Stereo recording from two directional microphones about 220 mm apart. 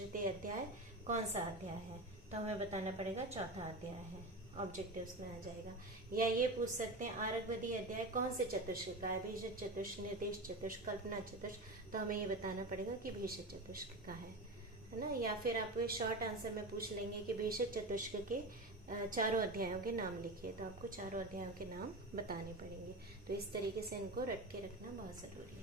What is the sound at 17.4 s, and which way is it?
A woman's voice, 40° right (ahead or behind).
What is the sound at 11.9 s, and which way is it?
A woman's voice, 40° right (ahead or behind).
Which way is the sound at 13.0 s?
40° right (ahead or behind).